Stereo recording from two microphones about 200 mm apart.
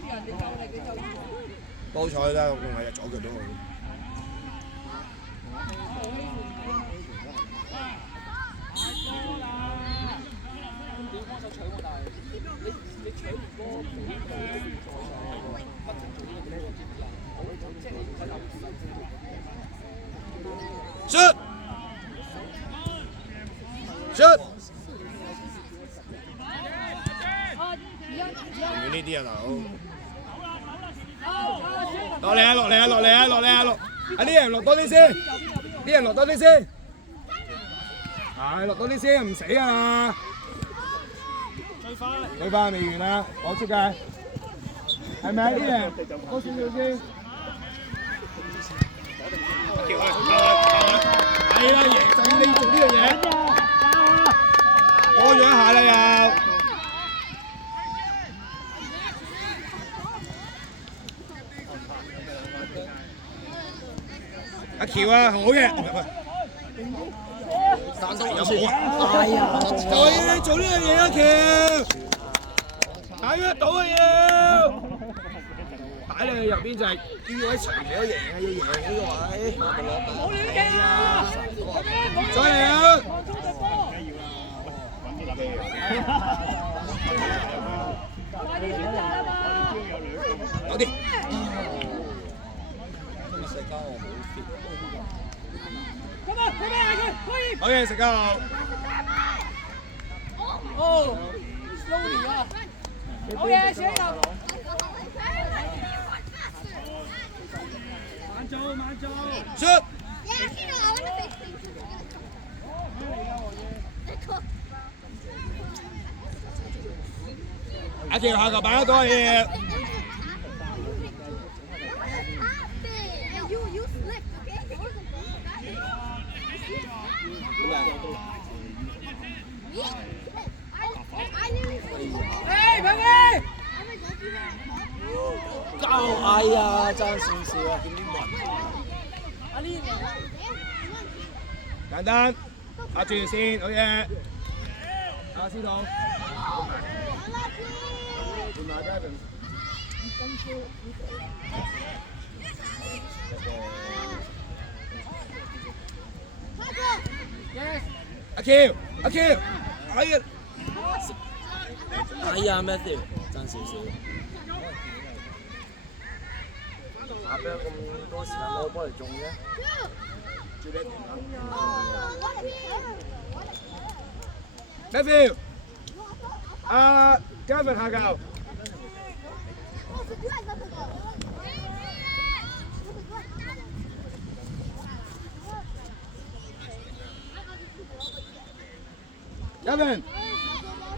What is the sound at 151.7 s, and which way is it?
Speech, 40° left (ahead or behind).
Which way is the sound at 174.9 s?
65° right (ahead or behind).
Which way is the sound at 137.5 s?
45° left (ahead or behind).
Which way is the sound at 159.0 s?
50° right (ahead or behind).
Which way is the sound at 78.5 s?
25° right (ahead or behind).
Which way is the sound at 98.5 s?
55° left (ahead or behind).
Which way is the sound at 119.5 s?
50° left (ahead or behind).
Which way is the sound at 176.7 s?
65° right (ahead or behind).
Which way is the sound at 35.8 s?
50° right (ahead or behind).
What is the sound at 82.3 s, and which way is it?
Speech, 25° right (ahead or behind).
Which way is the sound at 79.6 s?
55° left (ahead or behind).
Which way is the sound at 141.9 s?
65° right (ahead or behind).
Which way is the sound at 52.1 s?
55° left (ahead or behind).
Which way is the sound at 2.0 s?
50° right (ahead or behind).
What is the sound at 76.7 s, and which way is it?
Speech, 30° right (ahead or behind).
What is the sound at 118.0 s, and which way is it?
A man's voice, 30° right (ahead or behind).